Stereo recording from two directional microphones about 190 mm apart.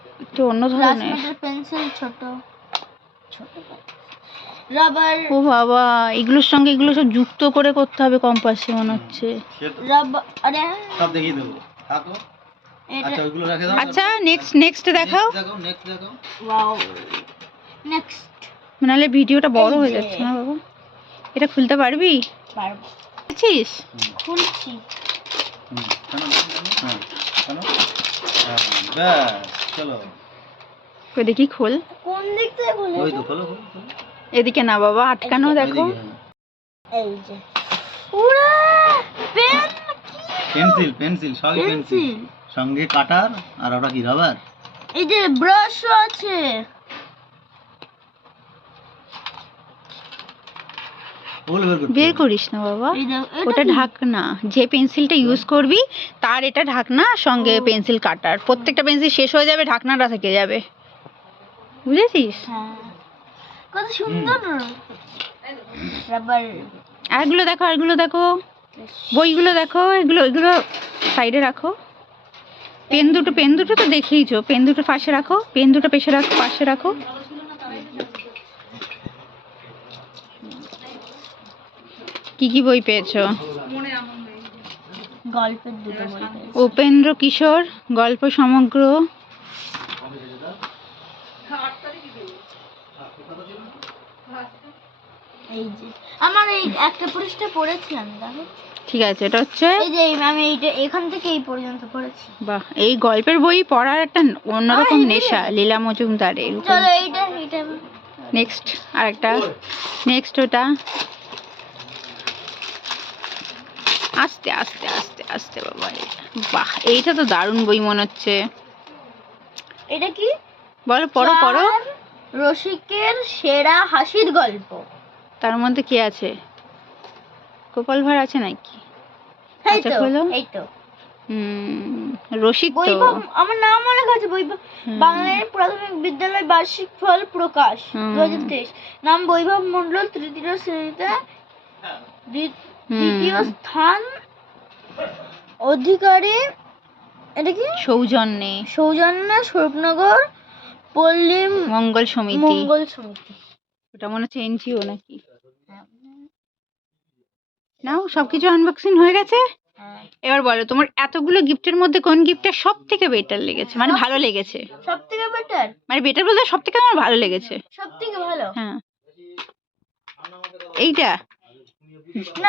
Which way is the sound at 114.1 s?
5° right (ahead or behind).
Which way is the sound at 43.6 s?
55° right (ahead or behind).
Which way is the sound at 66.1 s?
15° right (ahead or behind).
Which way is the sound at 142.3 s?
10° right (ahead or behind).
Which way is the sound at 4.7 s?
30° right (ahead or behind).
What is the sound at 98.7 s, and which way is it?
Speech, 10° right (ahead or behind).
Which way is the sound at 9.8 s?
25° right (ahead or behind).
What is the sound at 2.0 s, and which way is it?
A woman's voice, 20° right (ahead or behind).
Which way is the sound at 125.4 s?
5° right (ahead or behind).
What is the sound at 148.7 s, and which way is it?
Speech, 20° right (ahead or behind).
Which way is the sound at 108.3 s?
15° right (ahead or behind).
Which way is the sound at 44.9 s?
Centre (ahead or behind).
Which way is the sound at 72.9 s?
5° right (ahead or behind).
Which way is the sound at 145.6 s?
20° right (ahead or behind).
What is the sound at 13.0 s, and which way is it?
Speech, 75° right (ahead or behind).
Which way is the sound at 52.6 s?
Centre (ahead or behind).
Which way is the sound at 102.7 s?
10° right (ahead or behind).